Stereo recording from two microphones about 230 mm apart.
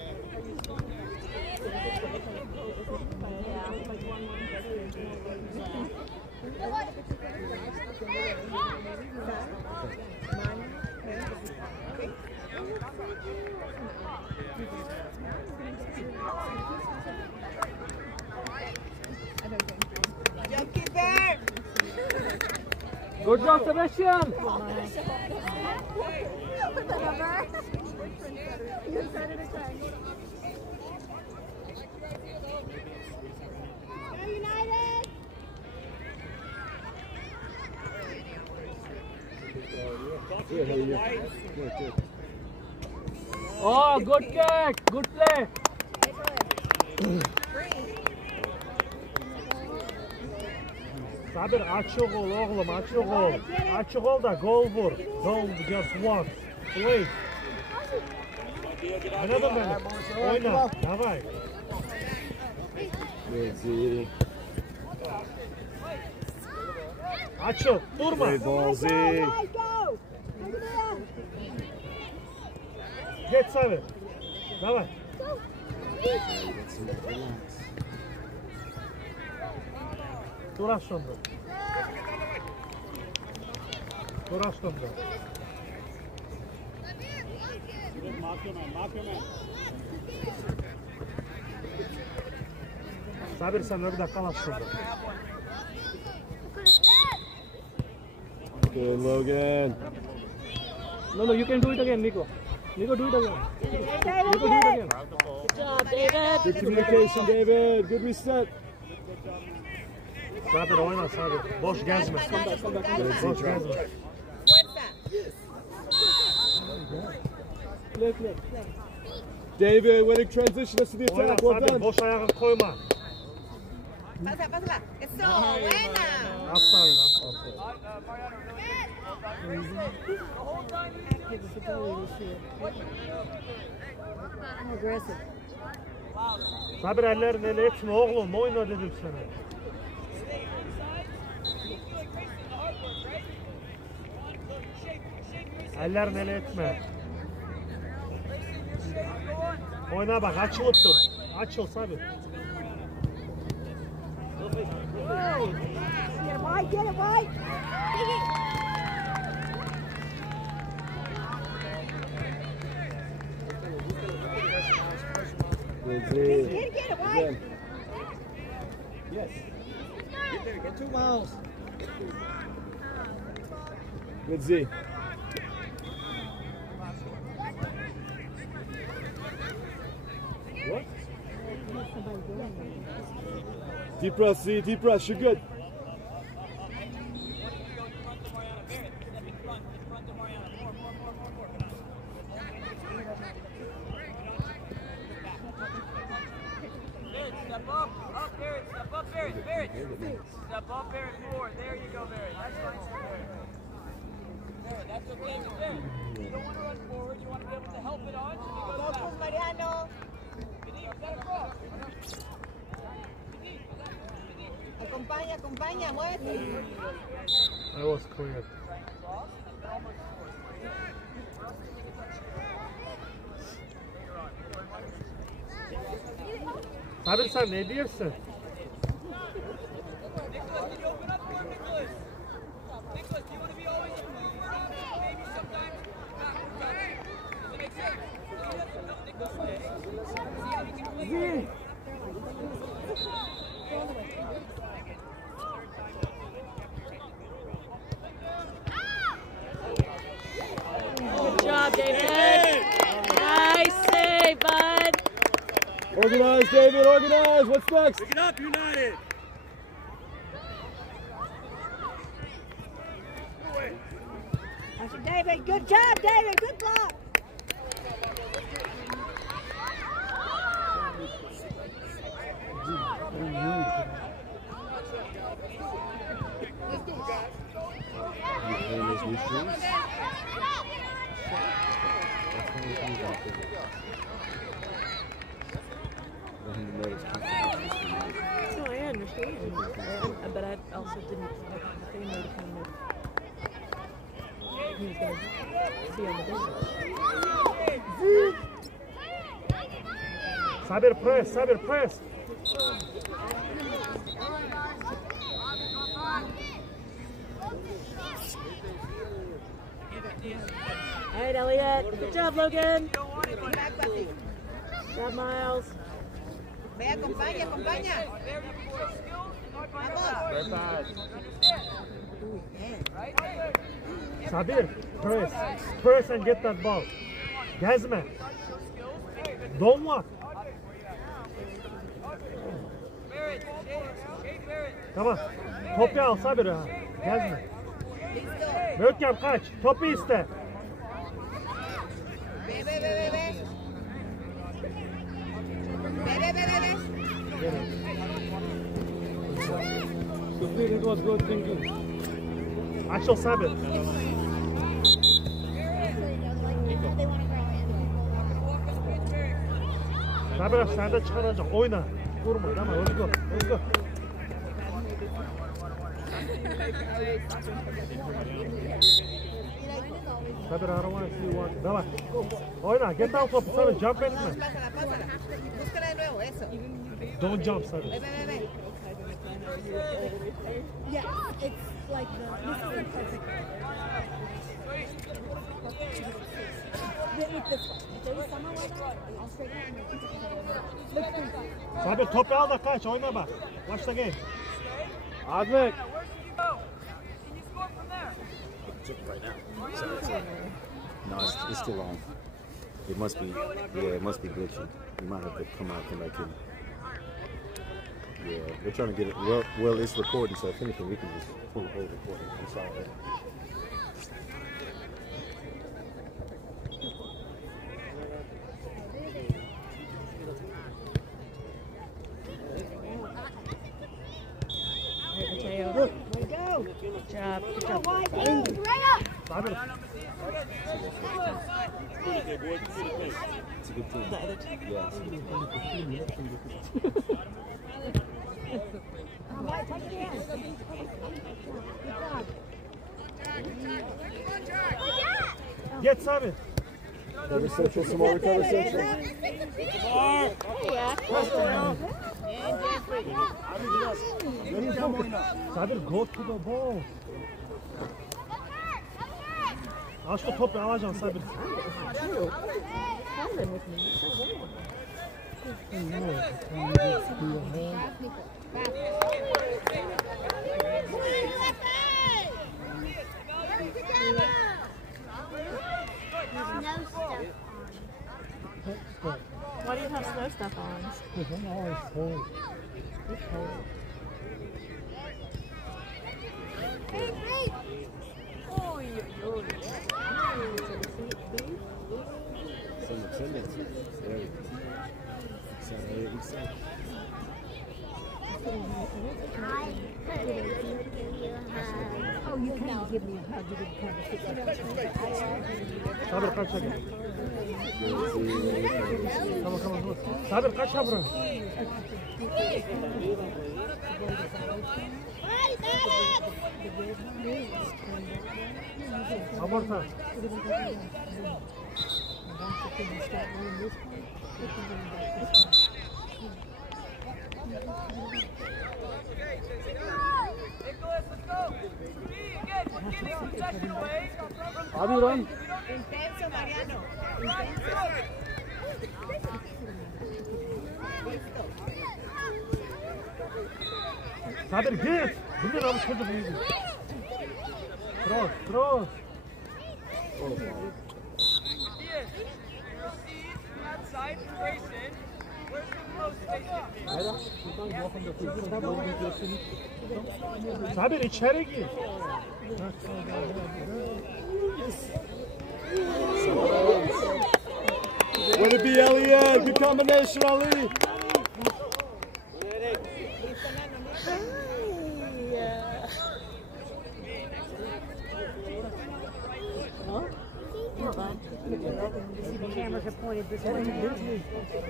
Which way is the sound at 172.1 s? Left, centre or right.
Left.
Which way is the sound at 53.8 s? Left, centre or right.
Centre.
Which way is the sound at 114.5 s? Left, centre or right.
Left.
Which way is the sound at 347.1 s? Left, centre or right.
Left.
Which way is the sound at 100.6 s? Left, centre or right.
Left.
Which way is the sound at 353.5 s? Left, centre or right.
Right.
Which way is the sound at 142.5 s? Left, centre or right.
Right.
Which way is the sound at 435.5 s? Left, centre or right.
Right.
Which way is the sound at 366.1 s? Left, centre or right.
Right.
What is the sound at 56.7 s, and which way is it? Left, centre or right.
Run, left.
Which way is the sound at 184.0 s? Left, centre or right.
Right.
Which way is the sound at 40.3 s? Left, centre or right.
Left.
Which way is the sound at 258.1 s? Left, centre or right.
Left.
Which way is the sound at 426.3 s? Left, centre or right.
Left.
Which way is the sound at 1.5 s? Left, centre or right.
Right.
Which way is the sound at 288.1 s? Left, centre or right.
Left.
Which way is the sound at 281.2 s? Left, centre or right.
Right.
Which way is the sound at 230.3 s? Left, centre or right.
Right.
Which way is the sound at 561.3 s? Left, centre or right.
Left.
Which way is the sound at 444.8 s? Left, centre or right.
Centre.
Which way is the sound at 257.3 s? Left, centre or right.
Right.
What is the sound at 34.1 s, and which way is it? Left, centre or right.
Vehicle, left.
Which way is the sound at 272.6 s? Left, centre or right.
Centre.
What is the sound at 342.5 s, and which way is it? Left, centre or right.
Speech, left.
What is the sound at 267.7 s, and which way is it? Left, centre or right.
Run, right.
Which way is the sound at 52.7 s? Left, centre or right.
Left.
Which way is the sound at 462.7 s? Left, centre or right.
Centre.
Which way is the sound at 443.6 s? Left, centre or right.
Right.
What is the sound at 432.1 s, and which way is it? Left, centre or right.
Speech, left.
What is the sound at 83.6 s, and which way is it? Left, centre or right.
Run, left.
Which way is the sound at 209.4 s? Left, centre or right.
Left.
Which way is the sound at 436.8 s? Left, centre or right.
Left.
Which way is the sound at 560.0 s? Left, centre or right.
Left.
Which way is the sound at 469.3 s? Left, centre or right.
Centre.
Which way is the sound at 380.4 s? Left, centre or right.
Right.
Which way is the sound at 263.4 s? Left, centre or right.
Right.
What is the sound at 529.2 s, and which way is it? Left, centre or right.
Speech, left.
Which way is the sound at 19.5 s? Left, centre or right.
Left.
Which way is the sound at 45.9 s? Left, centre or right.
Centre.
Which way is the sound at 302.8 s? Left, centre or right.
Right.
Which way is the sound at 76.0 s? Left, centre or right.
Left.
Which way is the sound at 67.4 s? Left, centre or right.
Left.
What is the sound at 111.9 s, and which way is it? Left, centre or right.
Speech, left.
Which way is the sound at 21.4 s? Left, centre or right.
Right.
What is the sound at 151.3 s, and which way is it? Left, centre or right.
Speech, left.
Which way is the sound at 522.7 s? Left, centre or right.
Right.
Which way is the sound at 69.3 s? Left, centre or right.
Left.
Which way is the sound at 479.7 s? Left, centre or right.
Centre.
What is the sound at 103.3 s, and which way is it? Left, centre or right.
Speech, left.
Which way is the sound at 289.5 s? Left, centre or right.
Centre.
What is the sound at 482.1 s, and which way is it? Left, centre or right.
Speech, right.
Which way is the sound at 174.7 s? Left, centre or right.
Left.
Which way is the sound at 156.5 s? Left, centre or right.
Centre.